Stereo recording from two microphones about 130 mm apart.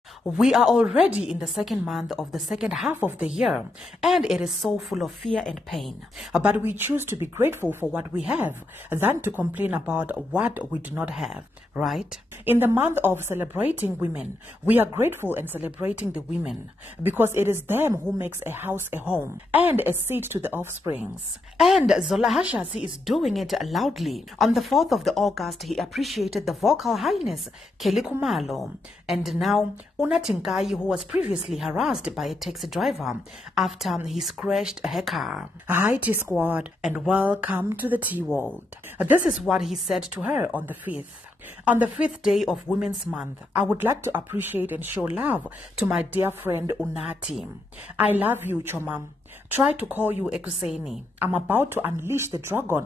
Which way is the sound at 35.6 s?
15° right (ahead or behind).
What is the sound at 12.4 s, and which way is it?
A woman's voice, 15° right (ahead or behind).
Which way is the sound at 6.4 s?
15° right (ahead or behind).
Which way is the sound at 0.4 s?
5° right (ahead or behind).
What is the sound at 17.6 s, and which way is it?
A woman's voice, 15° right (ahead or behind).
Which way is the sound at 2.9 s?
15° right (ahead or behind).